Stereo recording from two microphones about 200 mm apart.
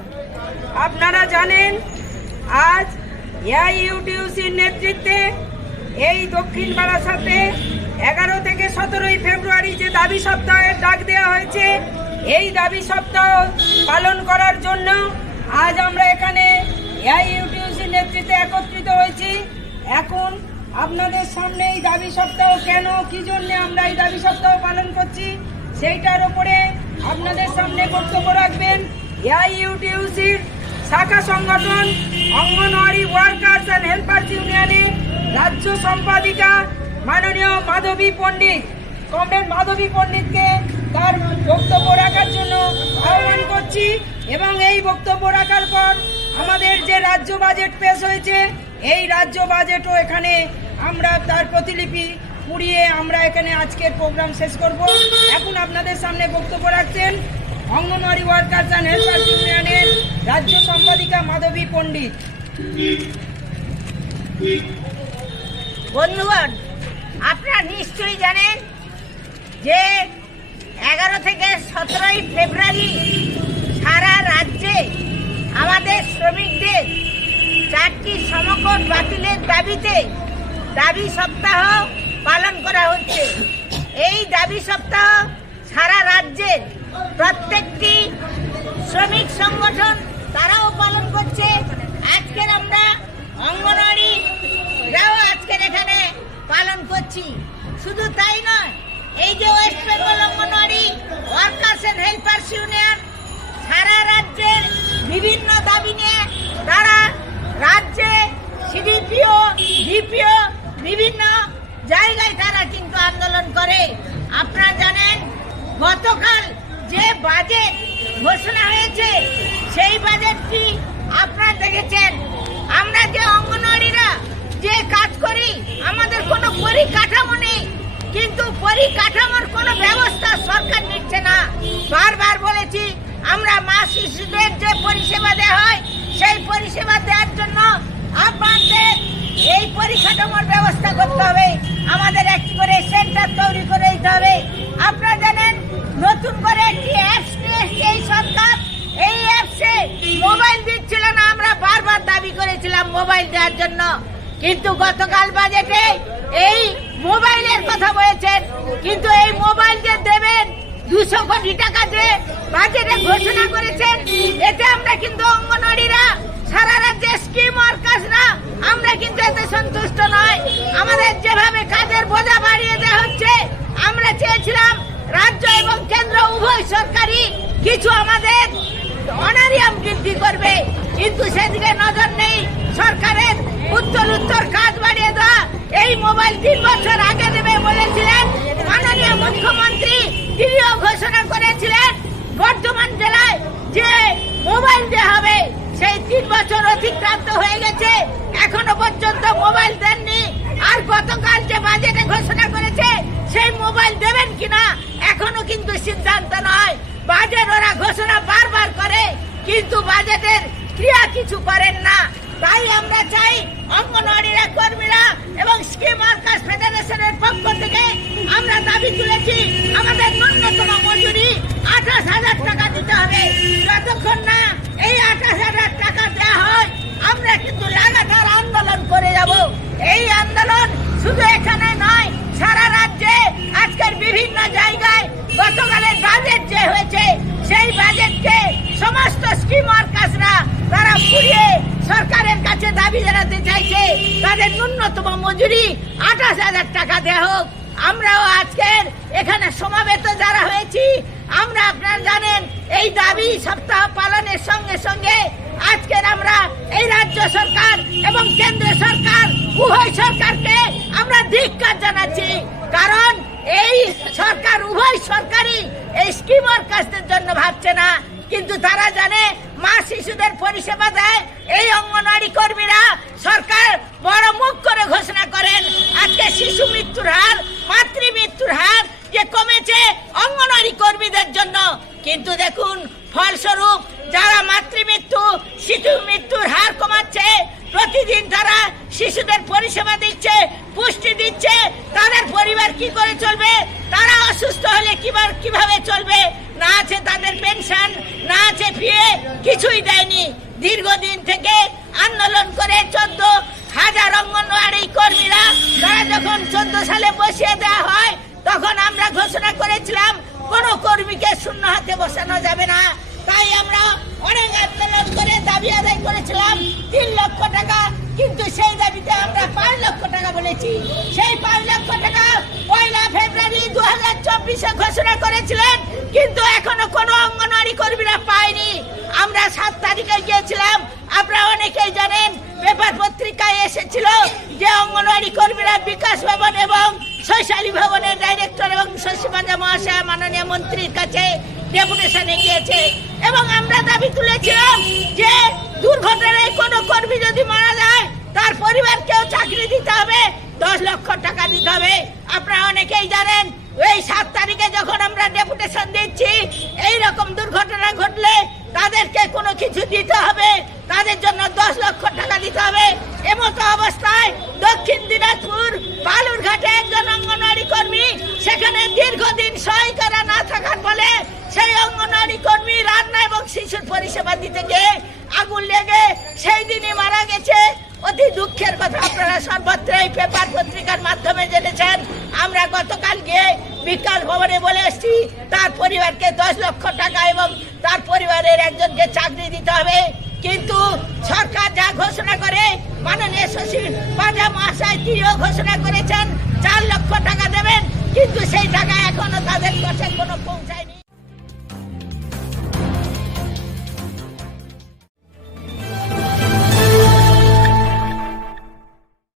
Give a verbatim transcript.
আপনারা জানেন আজ এআইইউটিইউসির নেতৃত্বে এই দক্ষিণ বারাসাতে এগারো থেকে সতেরোই ফেব্রুয়ারি যে দাবি সপ্তাহের ডাক দেওয়া হয়েছে, এই দাবি সপ্তাহ পালন করার জন্য আজ আমরা এখানে এআইইউটিইউসির নেতৃত্বে একত্রিত হয়েছি। এখন আপনাদের সামনে এই দাবি সপ্তাহ কেন, কি জন্য আমরা এই দাবি সপ্তাহ পালন করছি, সেইটার উপরে আপনাদের সামনে বক্তব্য রাখবেন এআইইউটিইউসির শাখা সংগঠন অঙ্গনওয়াড়ি ওয়ার্কার্স অ্যান্ড হেল্পার্স ইউনিয়নের রাজ্য সম্পাদিকা মাননীয় মাধবী পণ্ডিত। কমরেড মাধবী পণ্ডিতকে তার বক্তব্য রাখার জন্য আহ্বান করছি এবং এই বক্তব্য রাখার পর আমাদের যে রাজ্য বাজেট পেশ হয়েছে, এই রাজ্য বাজেটও এখানে আমরা তার প্রতিলিপি পুড়িয়ে আমরা এখানে আজকের প্রোগ্রাম শেষ করব। এখন আপনাদের সামনে বক্তব্য রাখছেন অঙ্গনওয়াড়ি ওয়ার্কার্স অ্যান্ড হেল্পার্স ইউনিয়নের রাজ্য সম্পাদিকা মাধবী পণ্ডিত। বন্ধুগণ, আপনারা নিশ্চয়ই জানেন যে এগারো থেকে সতেরোই ফেব্রুয়ারি সারা রাজ্যে আমাদের শ্রমিকদের চারটি সমকট বাতিলের দাবিতে দাবি সপ্তাহ পালন করা হচ্ছে। এই দাবি সপ্তাহ সারা রাজ্যের প্রত্যেকটি শ্রমিক সংগঠন তারাও পালন করছে। আজকের আমরা অঙ্গনওয়াড়িরাও আজকের এখানে পালন করছি। শুধু তাই নয়, এই যে West Bengal anganwadi workers and helpers union সারা রাজ্যের বিভিন্ন দাবি নিয়ে তারা রাজ্যে সিডিপিও ডিপিও বিভিন্ন জায়গায় তারা কিন্তু আন্দোলন করে। আপনারা জানেন গতকাল যে বাজেট ঘোষণা হয়েছে, সেই বাজেটটি আপনারা দেখেছেন। আমরা যে অঙ্গনওয়াড়িরা যে কাজ করি, আমাদের কোনো পরিকাঠামো নেই, কিন্তু পরিকাঠামোর কোনো ব্যবস্থা সরকার নিচ্ছে না। বারবার বলেছি আমরা মা শিশুদের যে পরিষেবা দেওয়া হয়, সেই পরিষেবা দেওয়ার জন্য আপনাদের এই পরিকাঠামোর ব্যবস্থা করতে হবে। আমাদের একটি করে সেন্টার তৈরি করে দিতে হবে। আপনারা জানেন নতুন করে একটি অ্যাপস নিয়ে এসেছে এই সরকার। এই অ্যাপসে মোবাইল দিচ্ছিল না, আমরা বারবার দাবি করেছিলাম মোবাইল দেওয়ার জন্য, কিন্তু গতকাল বাজেটে এই মোবাইলের কথা বলেছেন। কিন্তু এই মোবাইল যে দেবেন দুশো কোটি টাকা যে বাজেটে ঘোষণা করেছেন, এতে আমরা কিন্তু অঙ্গনওয়াড়িরা সারা রাজ্যে স্কিম ওয়ার্কার্সরা আমরা কিন্তু এতে সন্তুষ্ট নয়। আমাদের যেভাবে কাজের বোঝা বাড়িয়ে দেওয়া হচ্ছে, আমরা চেয়েছিলাম রাজ্য এবং কেন্দ্র উভয় সরকারি কিছু আমাদের অনারিয়াম বৃদ্ধি করবে, কিন্তু সেদিকে নজর নেই। সরকারের উত্তর উত্তর কাজ বাড়িয়ে দেওয়া, এই মোবাইল তিন বছর আগে দেবে বলেছিলেন মাননীয় মুখ্যমন্ত্রী, তিনিও ঘোষণা করেছিলেন বর্ধমান জেলায় যে মোবাইল দেওয়া হবে। সেই তিন বছর অতিক্রান্ত হয়ে গেছে, এখনো পর্যন্ত মোবাইল দেননি। আর গতকাল যে বাজেটে ঘোষণা করেছে, সেই মোবাইল দেবেন কিনা এখনো কিন্তু সিদ্ধান্ত নয়, বাজেট ওরা ঘোষণা বারবার করে কিন্তু বাজেটের ক্রিয়া কিছু করেন না। তাই আমরা চাই অঙ্গনওয়াড়ির কর্মীরা এবং স্কিম ওয়ার্কার্স ফেডারেশনের পক্ষ থেকে আমরা দাবি তুলেছি, আমাদের ন্যূনতম মজুরি আঠাশ হাজার টাকা দিতে হবে। যতক্ষণ না এই আঠাশ হাজার টাকা দেওয়া হয় আমরা কিন্তু লাগাতার আন্দোলন করে যাব। এই আন্দোলন শুধু এখানে নয়, সারা রাজ্যে আজকের বিভিন্ন জায়গায় গতকালের বাজেট যে হয়েছে সেই বাজেটকে সমস্ত স্কিম ওয়ার্কার্সরা তারা পুড়িয়ে সরকারের কাছে দাবি জানাতে চাইছে তাদের ন্যূনতম মজুরি আঠাশ হাজার টাকা দেওয়া হোক। আমরাও আজকের এখানে সমাবেত যারা হয়েছি আমরা আপনারা জানেন এই দাবি সপ্তাহ পালনের সঙ্গে সঙ্গে আজকের আমরা এই রাজ্য সরকার এবং কেন্দ্রীয় সরকার উভয় সরকারকে আমরা ধিক্কার জানাচ্ছি, কারণ এই সরকার উভয় সরকারই এই স্কিম ওয়ার্কার্সদের জন্য ভাবছে না, কিন্তু তারা জানে মা শিশুদের পরিষেবা দেয় এই অঙ্গনওয়াড়ি কর্মীরা। সরকার বড় মুখ করে ঘোষণা করেন আজকে শিশু মৃত্যুর হার, মাতৃ মৃত্যুর হার যে কমেছে অঙ্গনওয়াড়ি কর্মীদের জন্য, কিন্তু দেখুন ফলস্বরূপ যারা মাতৃ মৃত্যু শিশু মৃত্যুর হার কমাচ্ছে, প্রতিদিন তারা শিশুদের পরিষেবা দিচ্ছে, পুষ্টি দিচ্ছে, তাদের পরিবার কি করে চলবে, তারা অসুস্থ হলে কিভাবে চলবে, না আছে তাদের পেনশন, না আছে ফিয়ে, কিছুই দেয়নি। দীর্ঘদিন থেকে আন্দোলন করে চোদ্দ হাজার অঙ্গনওয়াড়ি কর্মীরা তারা যখন চোদ্দ সালে বসিয়ে দেওয়া হয় তখন আমরা ঘোষণা করেছিলাম কোনো কর্মীকে শূন্য হাতে বসানো যাবে না। তাই আমরা অনেক আন্দোলন করে দাবি আদায় করেছিলাম তিন লক্ষ টাকা, কিন্তু সেই দাবিতে আমরা পাঁচ লক্ষ টাকা বলেছি। সেই পাঁচ লক্ষ টাকা পয়লা ফেব্রুয়ারি দু হাজার চব্বিশে ঘোষণা করেছিলেন, কিন্তু এখনো কোনো অঙ্গনওয়াড়ি কর্মীরা পায়নি। আমরা সাত তারিখে গিয়েছিলাম, আপনারা অনেকেই জানেন, পেপার পত্রিকায় এসেছিল যে অঙ্গনওয়াড়ি কর্মীরা বিকাশ ভবন এবং শৈশালী ভবনের ডাইরেক্টর এবং শশীপাজা মহাশয় মাননীয় মন্ত্রীর কাছে ডেপুটেশনে গিয়েছে এবং আমরা দাবি তুলেছিলাম যে দুর্ঘটনায় কোনো কর্মী যদি মারা যায় তার পরিবারকেও চাকরি দিতে হবে, দশ লক্ষ টাকা দিতে হবে। আপনারা অনেকেই জানেন এই সাত তারিখে যখন আমরা ডেপুটেশন দিচ্ছি এইরকম দুর্ঘটনা ঘটলে তাদেরকে কোনো কিছু দিতে হবে, তাদের জন্য দশ লক্ষ টাকা দিতে হবে। এমতো অবস্থায় দক্ষিণ দিনাজপুর বালুরঘাটে একজন অঙ্গনওয়াড়ি কর্মী সেখানে দীর্ঘদিন সহায়িকারা না থাকার ফলে সেই অঙ্গনওয়াড়ি কর্মী রান্না এবং শিশুর পরিষেবা দিতে গিয়ে আগুন লেগে সেই দিনই মারা গেছে। অতি দুঃখের কথা, আপনারা সর্বত্র এই পেপার পত্রিকার মাধ্যমে জেনেছেন। আমরা গতকাল গিয়ে বিকাশ ভবনে বলে এসেছি তার পরিবারকে দশ লক্ষ টাকা এবং তার পরিবারের একজনকে চাকরি দিতে হবে, কিন্তু সরকার যা ঘোষণা করে মাননীয় শশীপাজা মহাশয় তিনিও ঘোষণা করেছেন চার লক্ষ টাকা দেবেন, কিন্তু সেই টাকা এখনো তাদের কাছে কোনো পৌঁছায়নি।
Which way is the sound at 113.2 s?
55° right (ahead or behind).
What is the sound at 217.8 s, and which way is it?
Speech, 65° right (ahead or behind).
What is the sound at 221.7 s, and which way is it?
Speech, 65° right (ahead or behind).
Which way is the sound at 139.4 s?
10° right (ahead or behind).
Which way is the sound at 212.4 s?
15° right (ahead or behind).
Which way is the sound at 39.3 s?
10° left (ahead or behind).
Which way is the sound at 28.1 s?
30° left (ahead or behind).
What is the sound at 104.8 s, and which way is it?
Music, 15° left (ahead or behind).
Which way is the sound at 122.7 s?
Centre (ahead or behind).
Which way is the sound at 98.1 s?
65° left (ahead or behind).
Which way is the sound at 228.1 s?
30° right (ahead or behind).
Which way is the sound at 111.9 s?
50° right (ahead or behind).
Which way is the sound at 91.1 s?
15° left (ahead or behind).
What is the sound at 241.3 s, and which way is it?
Speech, 5° left (ahead or behind).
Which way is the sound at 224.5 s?
50° right (ahead or behind).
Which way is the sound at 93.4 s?
30° left (ahead or behind).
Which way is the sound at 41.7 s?
35° left (ahead or behind).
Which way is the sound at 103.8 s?
35° left (ahead or behind).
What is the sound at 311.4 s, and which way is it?
Speech, 15° right (ahead or behind).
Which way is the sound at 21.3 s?
30° left (ahead or behind).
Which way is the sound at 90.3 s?
15° left (ahead or behind).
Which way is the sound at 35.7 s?
5° right (ahead or behind).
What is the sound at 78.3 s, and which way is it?
Speech, centre (ahead or behind).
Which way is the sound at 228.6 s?
15° right (ahead or behind).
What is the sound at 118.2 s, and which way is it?
Speech, 45° right (ahead or behind).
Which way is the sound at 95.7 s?
50° left (ahead or behind).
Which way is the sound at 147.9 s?
15° right (ahead or behind).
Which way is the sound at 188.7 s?
Centre (ahead or behind).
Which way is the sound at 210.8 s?
Centre (ahead or behind).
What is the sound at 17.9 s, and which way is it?
Speech, 15° left (ahead or behind).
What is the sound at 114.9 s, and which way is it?
Vehicle, 60° right (ahead or behind).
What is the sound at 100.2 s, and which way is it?
Music, 60° left (ahead or behind).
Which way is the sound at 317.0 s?
15° right (ahead or behind).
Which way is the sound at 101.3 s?
55° left (ahead or behind).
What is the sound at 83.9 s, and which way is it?
A woman's voice, centre (ahead or behind).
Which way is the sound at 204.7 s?
Centre (ahead or behind).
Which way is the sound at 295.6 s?
Centre (ahead or behind).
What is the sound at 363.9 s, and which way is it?
A woman's voice, centre (ahead or behind).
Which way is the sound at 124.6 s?
Centre (ahead or behind).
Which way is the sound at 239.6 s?
Centre (ahead or behind).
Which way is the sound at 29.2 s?
15° left (ahead or behind).